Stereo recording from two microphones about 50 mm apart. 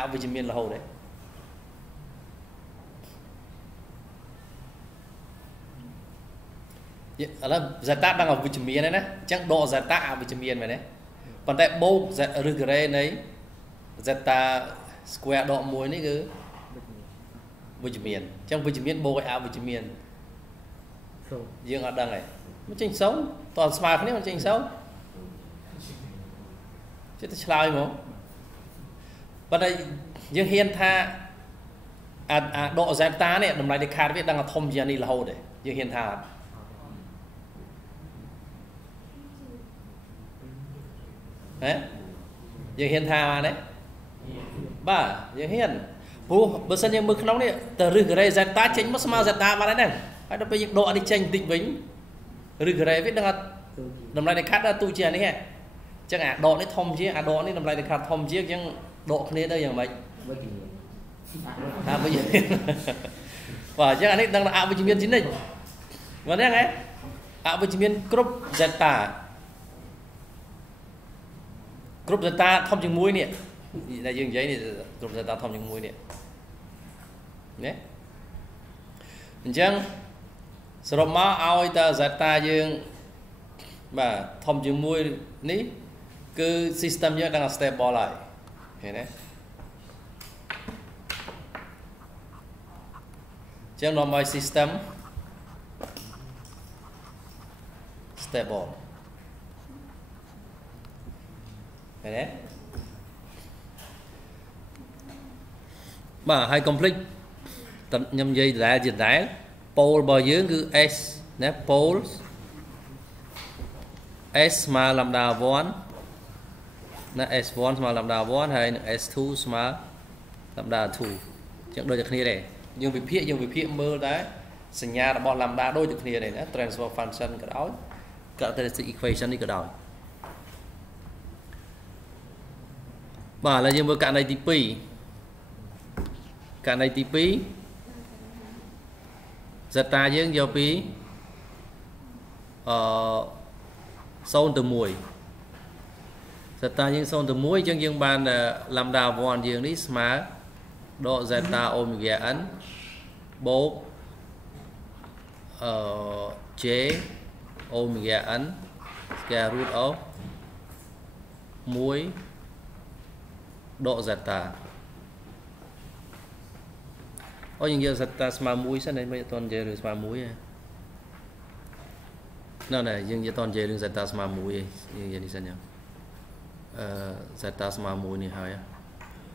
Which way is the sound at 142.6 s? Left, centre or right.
Centre.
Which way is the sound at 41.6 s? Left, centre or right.
Centre.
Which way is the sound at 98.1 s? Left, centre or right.
Centre.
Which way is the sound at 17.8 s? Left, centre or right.
Centre.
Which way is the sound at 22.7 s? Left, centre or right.
Centre.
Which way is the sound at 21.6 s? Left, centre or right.
Centre.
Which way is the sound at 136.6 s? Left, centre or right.
Centre.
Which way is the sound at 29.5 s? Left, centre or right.
Centre.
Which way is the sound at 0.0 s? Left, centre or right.
Centre.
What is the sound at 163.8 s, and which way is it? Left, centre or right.
A man's voice, centre.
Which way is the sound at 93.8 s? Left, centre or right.
Centre.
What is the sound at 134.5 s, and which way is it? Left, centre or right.
Speech, centre.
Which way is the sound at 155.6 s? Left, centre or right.
Centre.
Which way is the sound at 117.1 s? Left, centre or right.
Centre.